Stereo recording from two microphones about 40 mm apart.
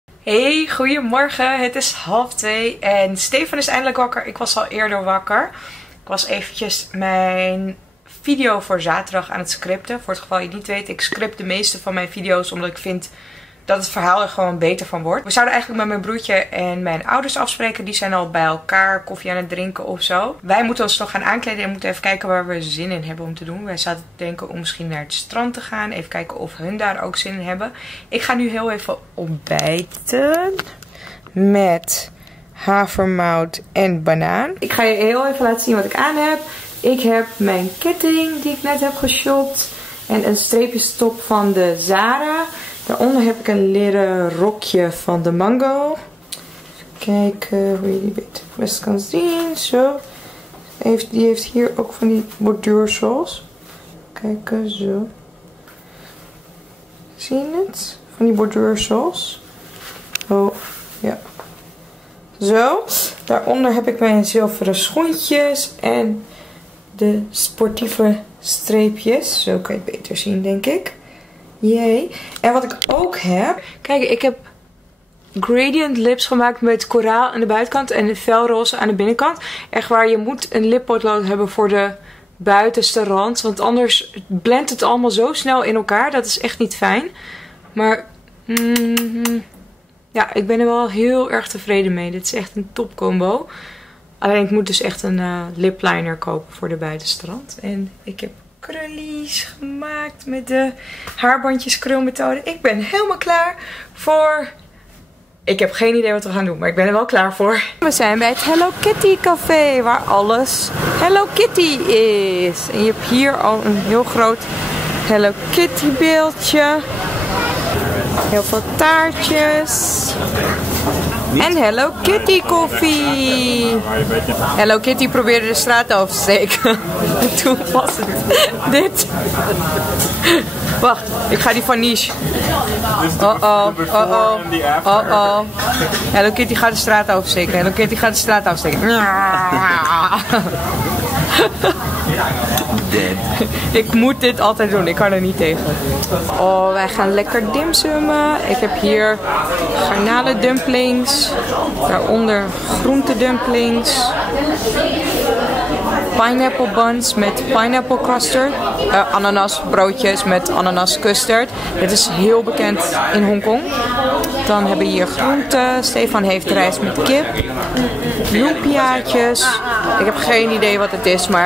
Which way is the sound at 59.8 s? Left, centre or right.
Centre.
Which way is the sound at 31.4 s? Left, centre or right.
Centre.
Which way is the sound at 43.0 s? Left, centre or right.
Right.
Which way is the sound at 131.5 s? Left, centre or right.
Centre.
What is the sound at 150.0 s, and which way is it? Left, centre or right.
A woman's voice, centre.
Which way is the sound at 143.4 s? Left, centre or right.
Centre.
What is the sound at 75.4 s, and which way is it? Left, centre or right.
Speech, centre.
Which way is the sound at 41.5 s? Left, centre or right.
Right.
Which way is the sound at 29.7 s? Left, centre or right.
Right.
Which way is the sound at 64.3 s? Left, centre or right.
Centre.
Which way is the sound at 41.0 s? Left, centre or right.
Right.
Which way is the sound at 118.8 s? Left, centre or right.
Centre.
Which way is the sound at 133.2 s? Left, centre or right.
Centre.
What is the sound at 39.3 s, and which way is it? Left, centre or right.
Speech, right.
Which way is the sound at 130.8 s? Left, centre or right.
Centre.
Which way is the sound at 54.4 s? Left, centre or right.
Centre.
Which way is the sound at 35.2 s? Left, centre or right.
Right.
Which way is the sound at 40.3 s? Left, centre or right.
Right.